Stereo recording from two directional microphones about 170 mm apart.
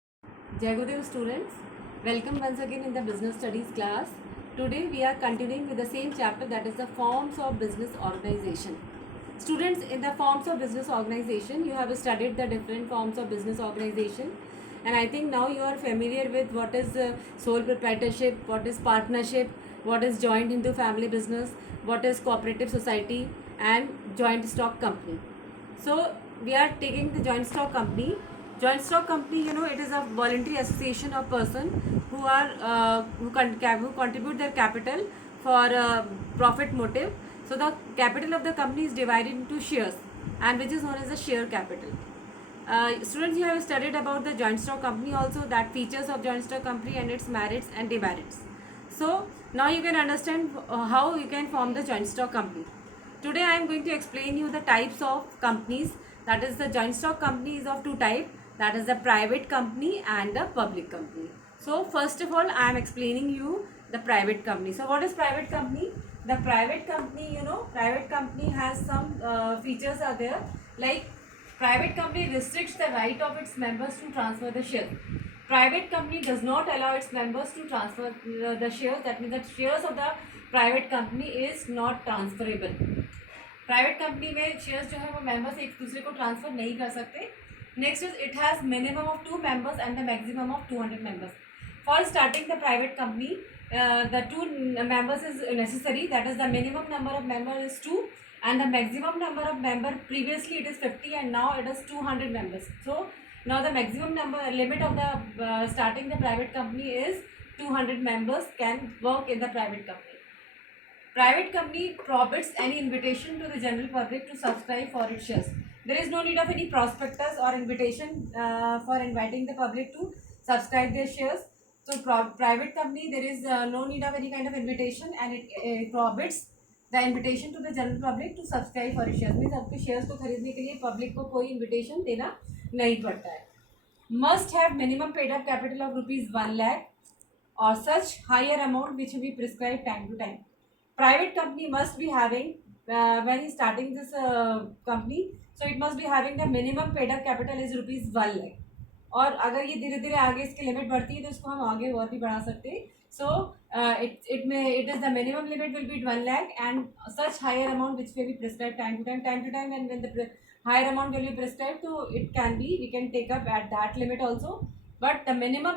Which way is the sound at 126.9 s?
20° right (ahead or behind).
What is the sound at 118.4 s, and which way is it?
A woman's voice, 15° right (ahead or behind).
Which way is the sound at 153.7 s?
25° right (ahead or behind).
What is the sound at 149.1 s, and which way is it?
A woman's voice, 25° right (ahead or behind).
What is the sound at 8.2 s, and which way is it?
A woman's voice, 20° right (ahead or behind).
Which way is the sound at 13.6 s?
25° right (ahead or behind).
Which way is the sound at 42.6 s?
10° right (ahead or behind).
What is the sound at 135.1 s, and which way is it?
A woman's voice, 25° right (ahead or behind).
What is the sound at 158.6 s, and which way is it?
A woman's voice, 25° right (ahead or behind).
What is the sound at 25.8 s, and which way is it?
A woman's voice, 20° right (ahead or behind).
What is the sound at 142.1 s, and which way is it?
A woman's voice, 30° right (ahead or behind).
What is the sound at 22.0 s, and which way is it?
A woman's voice, 20° right (ahead or behind).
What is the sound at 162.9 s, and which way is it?
A woman's voice, 30° right (ahead or behind).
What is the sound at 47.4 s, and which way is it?
A woman's voice, 5° right (ahead or behind).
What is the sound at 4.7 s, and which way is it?
A woman's voice, 20° right (ahead or behind).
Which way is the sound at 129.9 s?
15° right (ahead or behind).